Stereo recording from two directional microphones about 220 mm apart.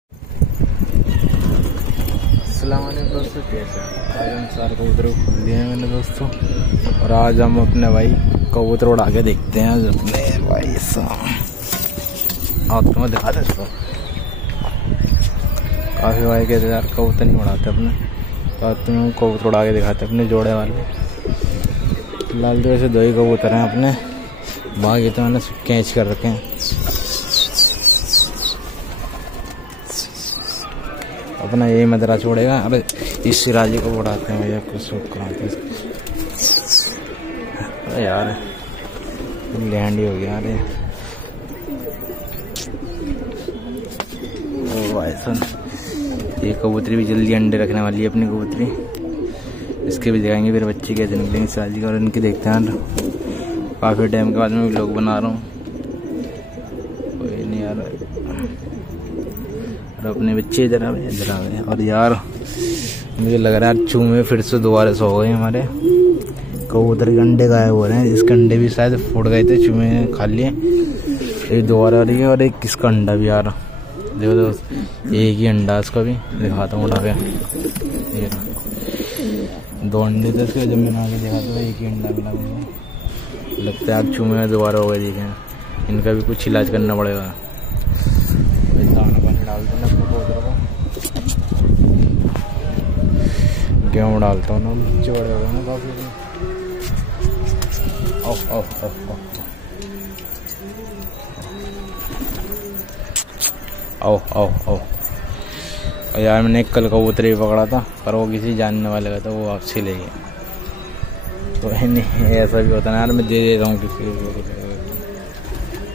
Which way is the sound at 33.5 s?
Centre (ahead or behind).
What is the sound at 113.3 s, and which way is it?
Speech, 25° left (ahead or behind).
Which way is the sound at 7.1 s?
10° left (ahead or behind).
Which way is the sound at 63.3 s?
20° right (ahead or behind).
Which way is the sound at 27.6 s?
10° left (ahead or behind).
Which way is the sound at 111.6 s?
10° right (ahead or behind).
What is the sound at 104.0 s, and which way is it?
Speech, 5° right (ahead or behind).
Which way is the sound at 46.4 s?
5° left (ahead or behind).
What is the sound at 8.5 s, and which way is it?
Speech, 15° left (ahead or behind).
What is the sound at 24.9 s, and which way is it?
Speech, 30° left (ahead or behind).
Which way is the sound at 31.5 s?
5° right (ahead or behind).